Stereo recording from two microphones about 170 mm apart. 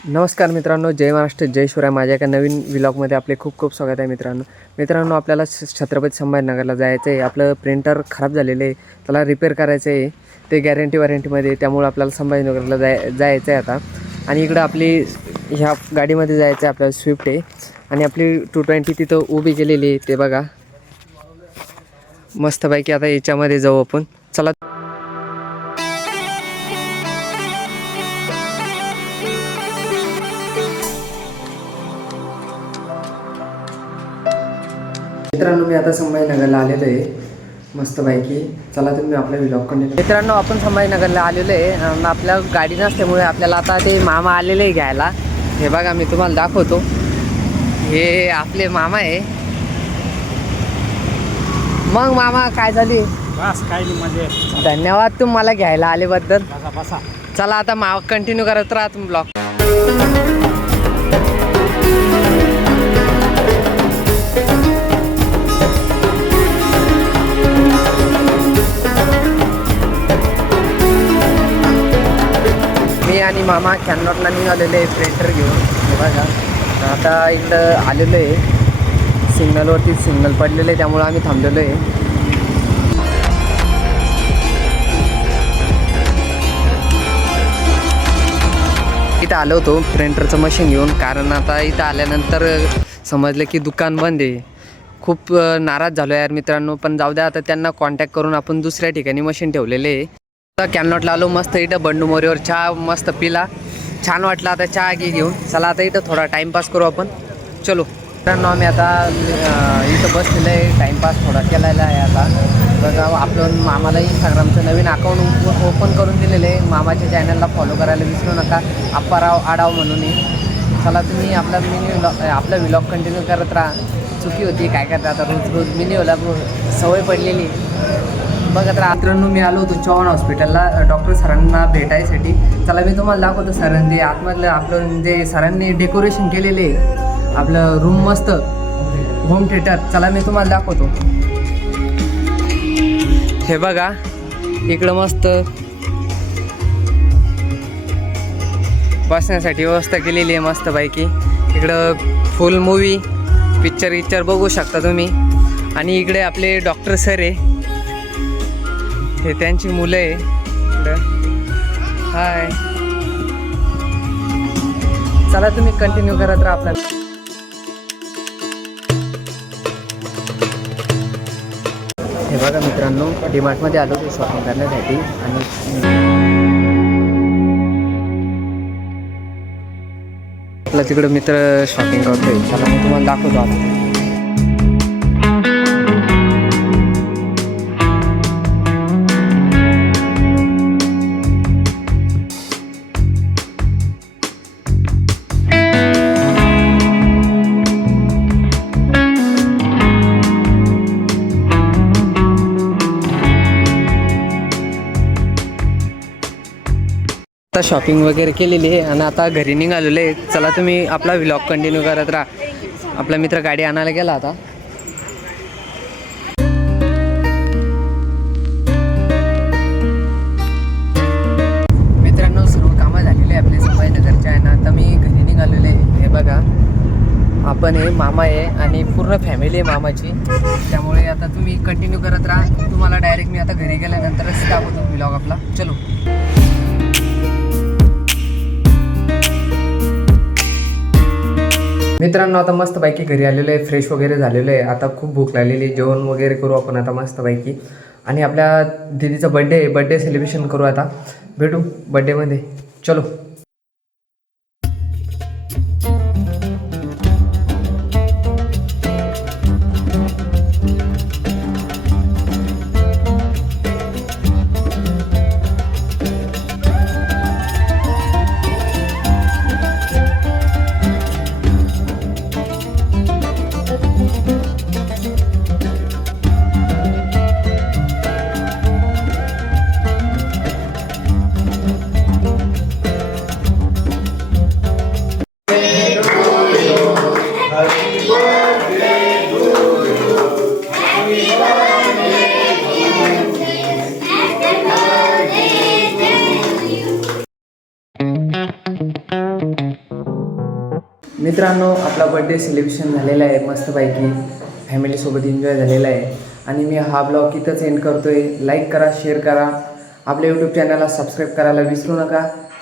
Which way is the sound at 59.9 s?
Centre (ahead or behind).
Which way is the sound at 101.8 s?
10° right (ahead or behind).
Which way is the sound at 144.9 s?
50° right (ahead or behind).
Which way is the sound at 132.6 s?
15° right (ahead or behind).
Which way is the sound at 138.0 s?
20° right (ahead or behind).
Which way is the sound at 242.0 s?
15° right (ahead or behind).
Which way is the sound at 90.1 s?
Centre (ahead or behind).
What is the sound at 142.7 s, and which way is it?
Music, 40° right (ahead or behind).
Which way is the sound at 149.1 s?
10° right (ahead or behind).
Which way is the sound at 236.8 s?
Centre (ahead or behind).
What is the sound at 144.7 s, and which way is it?
Speech, 30° right (ahead or behind).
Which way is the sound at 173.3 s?
15° right (ahead or behind).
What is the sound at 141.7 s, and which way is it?
Music, 90° right.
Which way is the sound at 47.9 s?
Centre (ahead or behind).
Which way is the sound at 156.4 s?
Centre (ahead or behind).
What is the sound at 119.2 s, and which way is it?
Speech, 10° right (ahead or behind).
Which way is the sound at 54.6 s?
15° left (ahead or behind).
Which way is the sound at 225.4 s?
20° right (ahead or behind).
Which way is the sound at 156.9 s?
15° right (ahead or behind).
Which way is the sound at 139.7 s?
15° right (ahead or behind).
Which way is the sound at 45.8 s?
25° right (ahead or behind).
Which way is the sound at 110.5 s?
5° right (ahead or behind).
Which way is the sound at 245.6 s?
10° right (ahead or behind).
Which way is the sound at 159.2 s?
15° right (ahead or behind).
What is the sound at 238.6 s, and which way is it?
Music, centre (ahead or behind).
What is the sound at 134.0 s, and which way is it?
Speech, 15° right (ahead or behind).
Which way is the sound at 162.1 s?
5° left (ahead or behind).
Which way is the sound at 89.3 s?
20° right (ahead or behind).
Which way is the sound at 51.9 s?
5° left (ahead or behind).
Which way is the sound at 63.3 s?
Centre (ahead or behind).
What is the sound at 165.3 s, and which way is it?
Speech, 10° right (ahead or behind).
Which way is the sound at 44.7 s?
10° right (ahead or behind).